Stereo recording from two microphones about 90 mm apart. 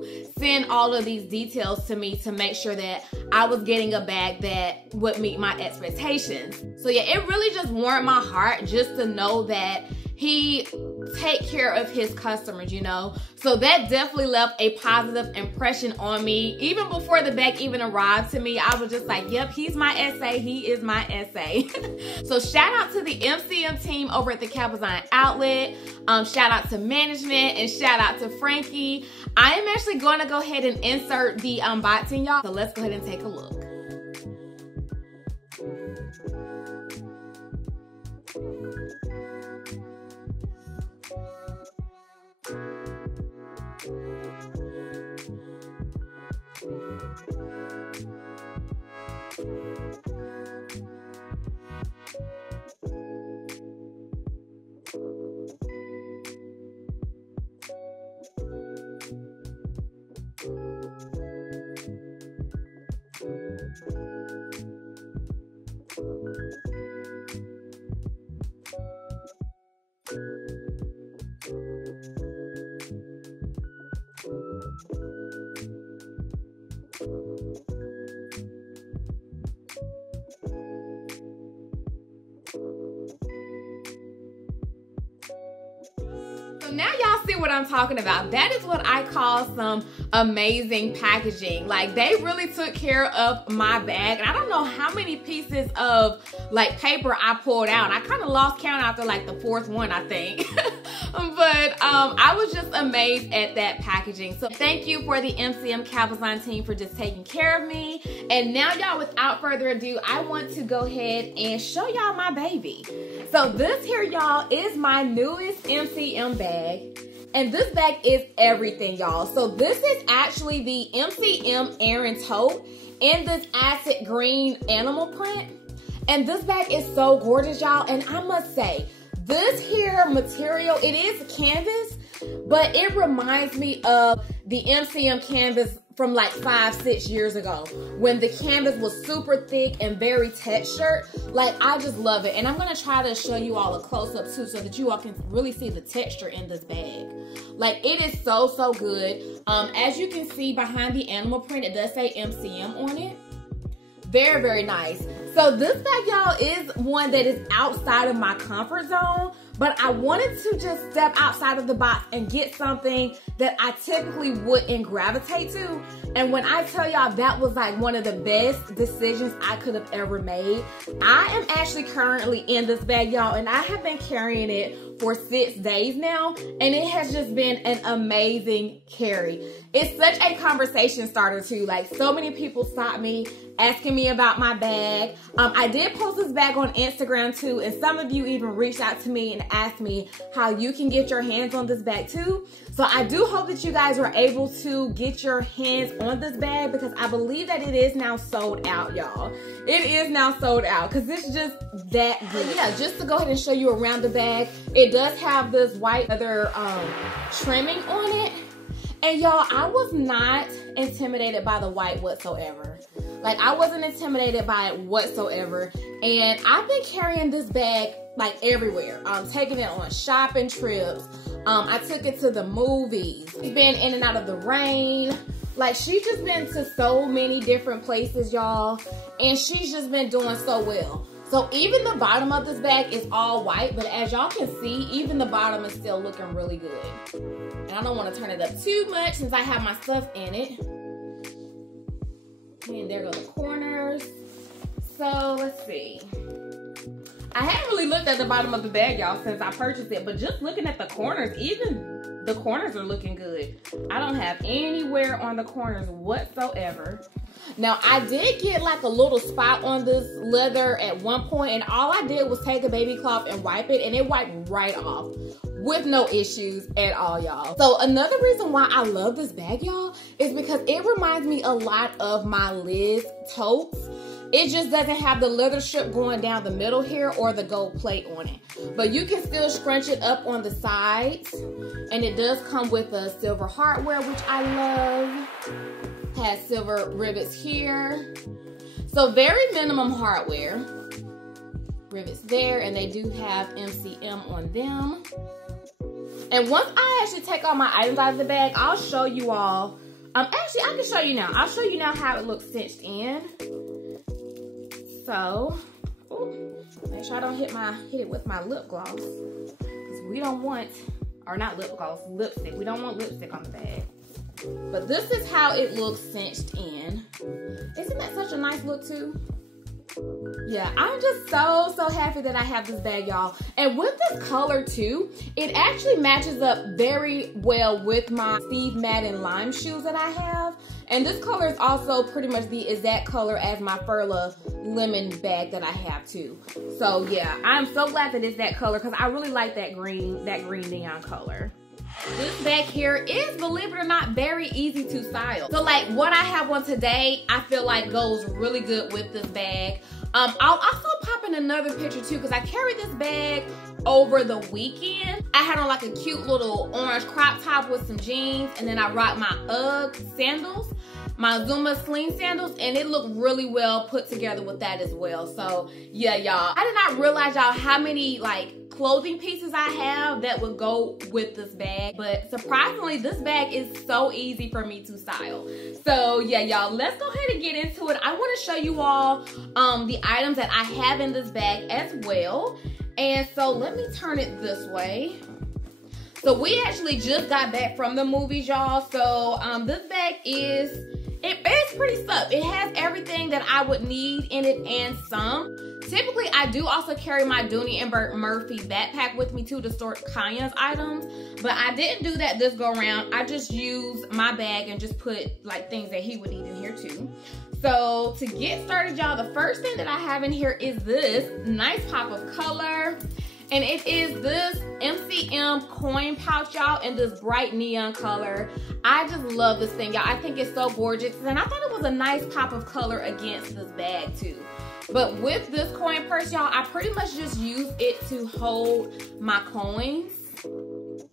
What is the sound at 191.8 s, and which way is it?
A woman's voice, 35° right (ahead or behind).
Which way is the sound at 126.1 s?
35° right (ahead or behind).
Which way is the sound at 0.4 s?
5° right (ahead or behind).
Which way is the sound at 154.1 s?
70° right (ahead or behind).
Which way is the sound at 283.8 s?
40° right (ahead or behind).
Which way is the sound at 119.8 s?
45° right (ahead or behind).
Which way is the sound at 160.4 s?
30° right (ahead or behind).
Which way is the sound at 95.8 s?
Centre (ahead or behind).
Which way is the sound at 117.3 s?
40° right (ahead or behind).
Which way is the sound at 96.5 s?
Centre (ahead or behind).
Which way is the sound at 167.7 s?
30° right (ahead or behind).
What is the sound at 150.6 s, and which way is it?
Speech, 90° right.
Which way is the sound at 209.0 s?
55° right (ahead or behind).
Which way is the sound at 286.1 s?
55° right (ahead or behind).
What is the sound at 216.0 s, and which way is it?
A woman's voice, 50° right (ahead or behind).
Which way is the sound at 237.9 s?
90° right.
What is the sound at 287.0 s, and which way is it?
A woman's voice, 75° right (ahead or behind).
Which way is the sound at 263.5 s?
50° right (ahead or behind).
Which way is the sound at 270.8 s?
40° right (ahead or behind).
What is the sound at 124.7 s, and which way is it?
Speech, 55° right (ahead or behind).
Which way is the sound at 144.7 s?
90° right.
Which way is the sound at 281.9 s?
80° right.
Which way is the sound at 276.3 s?
40° right (ahead or behind).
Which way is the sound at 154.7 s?
40° right (ahead or behind).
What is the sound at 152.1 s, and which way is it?
A woman's voice, centre (ahead or behind).